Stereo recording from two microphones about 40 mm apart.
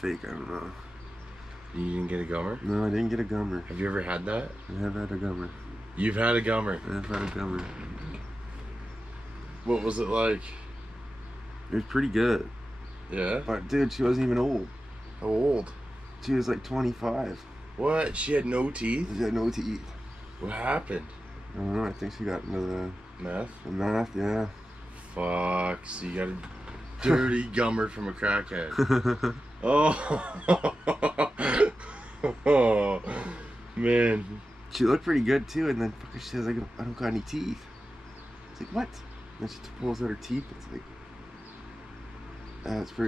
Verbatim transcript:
Fake, I don't know. You didn't get a gummer? No, I didn't get a gummer. Have you ever had that? I have had a gummer. You've had a gummer? I have had a gummer. What was it like? It was pretty good. Yeah? But dude, she wasn't even old. How old? She was like twenty-five. What? She had no teeth? She had no teeth. What happened? I don't know, I think she got into the... Meth? The meth, yeah. Fuck, so you got a dirty gummer from a crackhead. Oh. Oh, man. She looked pretty good too, and then she says, like, I don't got any teeth. It's like, what? And then she pulls out her teeth, it's like, that's pretty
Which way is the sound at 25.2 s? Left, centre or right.
Right.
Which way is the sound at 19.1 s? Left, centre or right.
Centre.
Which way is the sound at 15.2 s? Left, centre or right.
Right.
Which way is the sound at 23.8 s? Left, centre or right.
Centre.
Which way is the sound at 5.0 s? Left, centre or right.
Centre.